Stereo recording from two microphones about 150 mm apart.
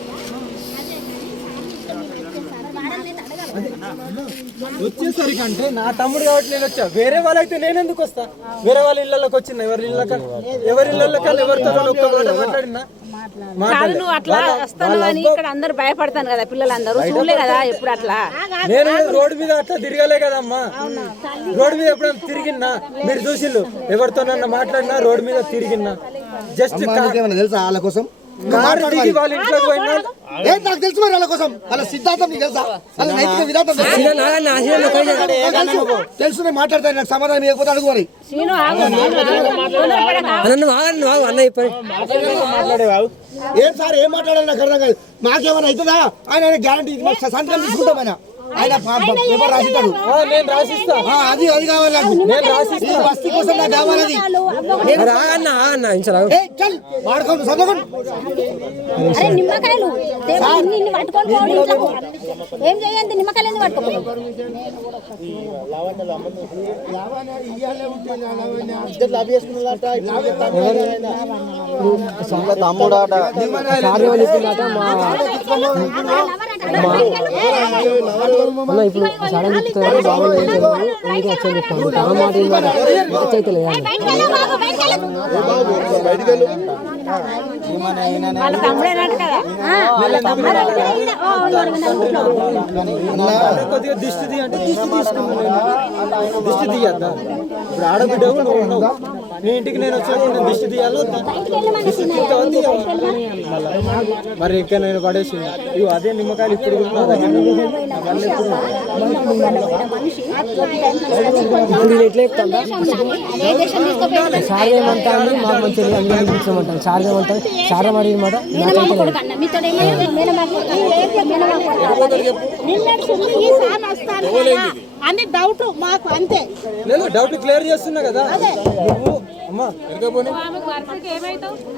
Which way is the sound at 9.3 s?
30° right (ahead or behind).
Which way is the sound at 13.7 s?
Centre (ahead or behind).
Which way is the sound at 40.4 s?
90° right.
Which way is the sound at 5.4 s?
35° right (ahead or behind).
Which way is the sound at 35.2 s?
45° right (ahead or behind).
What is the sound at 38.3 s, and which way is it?
Speech, centre (ahead or behind).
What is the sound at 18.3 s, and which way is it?
A man's voice, 15° right (ahead or behind).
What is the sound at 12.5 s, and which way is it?
A man's voice, 25° right (ahead or behind).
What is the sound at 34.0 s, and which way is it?
Speech, 90° right.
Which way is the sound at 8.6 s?
40° right (ahead or behind).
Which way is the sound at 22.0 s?
20° right (ahead or behind).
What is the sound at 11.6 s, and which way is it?
Speech, 40° right (ahead or behind).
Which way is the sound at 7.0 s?
20° right (ahead or behind).